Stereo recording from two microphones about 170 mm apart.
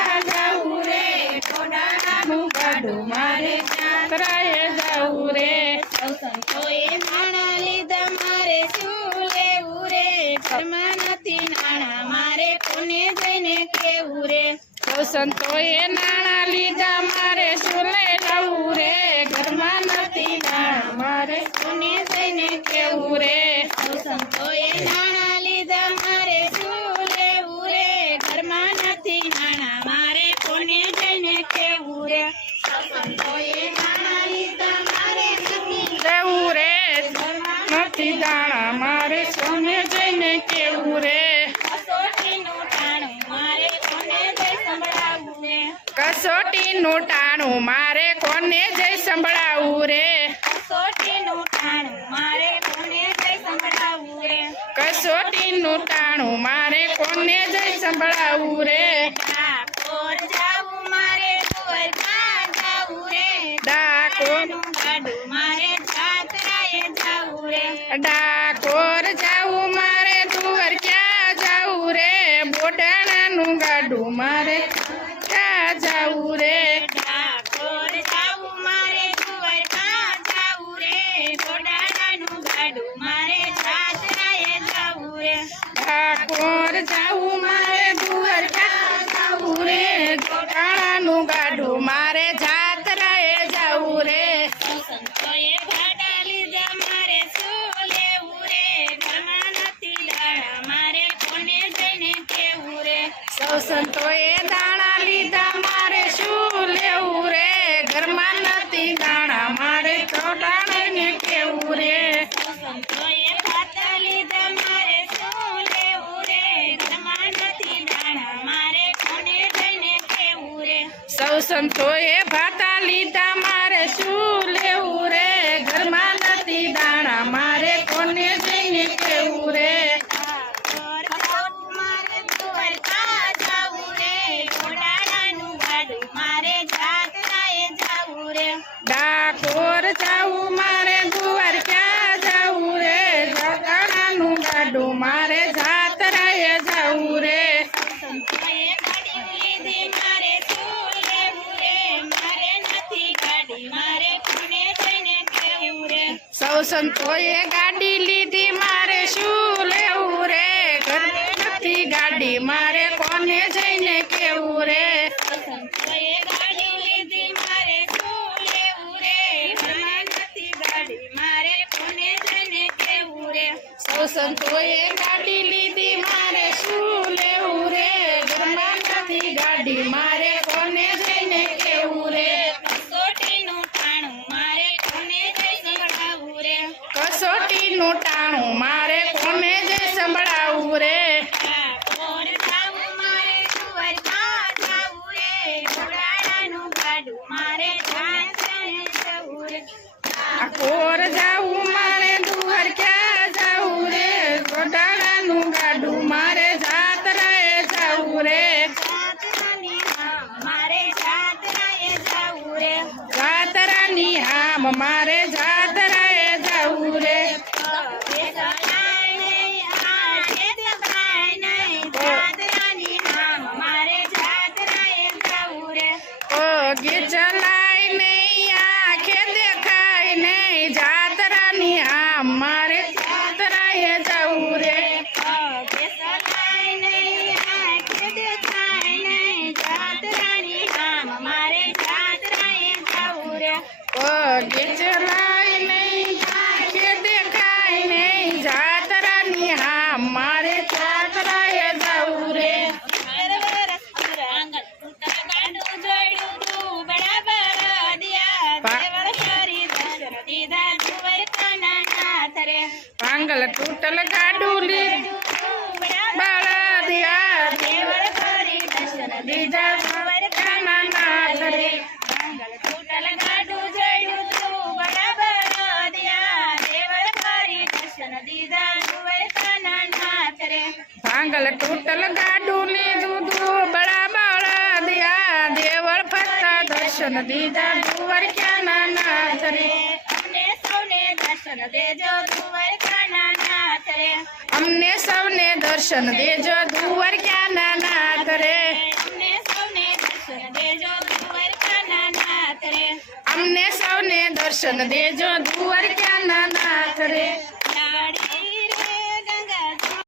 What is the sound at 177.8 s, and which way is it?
Child singing, 25° right (ahead or behind).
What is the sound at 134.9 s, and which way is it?
Hands, 5° left (ahead or behind).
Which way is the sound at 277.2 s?
15° left (ahead or behind).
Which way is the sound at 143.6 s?
65° right (ahead or behind).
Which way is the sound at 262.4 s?
20° left (ahead or behind).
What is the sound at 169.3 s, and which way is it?
Clapping, 55° left (ahead or behind).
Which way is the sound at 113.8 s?
25° left (ahead or behind).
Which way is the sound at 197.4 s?
10° left (ahead or behind).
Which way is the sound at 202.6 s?
10° left (ahead or behind).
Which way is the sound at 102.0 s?
60° left (ahead or behind).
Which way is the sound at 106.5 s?
5° right (ahead or behind).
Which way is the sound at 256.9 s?
30° left (ahead or behind).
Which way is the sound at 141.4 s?
10° left (ahead or behind).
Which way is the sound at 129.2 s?
10° left (ahead or behind).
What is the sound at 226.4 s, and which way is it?
Child singing, 15° left (ahead or behind).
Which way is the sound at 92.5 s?
5° right (ahead or behind).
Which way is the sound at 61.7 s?
10° left (ahead or behind).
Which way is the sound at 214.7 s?
10° left (ahead or behind).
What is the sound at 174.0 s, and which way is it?
Child singing, 25° right (ahead or behind).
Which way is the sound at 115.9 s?
20° left (ahead or behind).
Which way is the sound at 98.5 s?
55° left (ahead or behind).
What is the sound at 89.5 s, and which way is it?
Cat, centre (ahead or behind).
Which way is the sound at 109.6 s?
Centre (ahead or behind).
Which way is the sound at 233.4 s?
10° left (ahead or behind).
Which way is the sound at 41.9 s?
20° left (ahead or behind).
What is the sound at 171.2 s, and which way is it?
Female singing, 50° left (ahead or behind).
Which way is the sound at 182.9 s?
55° left (ahead or behind).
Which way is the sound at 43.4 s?
25° left (ahead or behind).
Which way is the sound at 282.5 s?
10° left (ahead or behind).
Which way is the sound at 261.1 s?
30° left (ahead or behind).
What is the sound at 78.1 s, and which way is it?
Hands, 5° left (ahead or behind).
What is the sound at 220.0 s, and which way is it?
Hands, 10° left (ahead or behind).